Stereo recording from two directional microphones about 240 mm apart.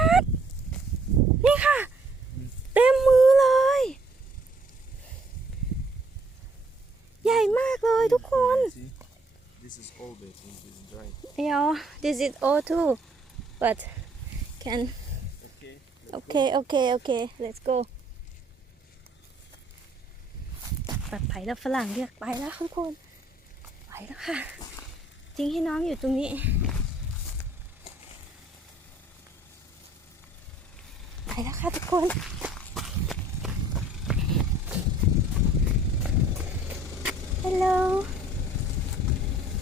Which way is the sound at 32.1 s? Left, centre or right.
Centre.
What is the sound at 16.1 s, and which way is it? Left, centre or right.
Speech, centre.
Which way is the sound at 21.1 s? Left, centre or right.
Centre.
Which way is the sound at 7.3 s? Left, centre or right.
Centre.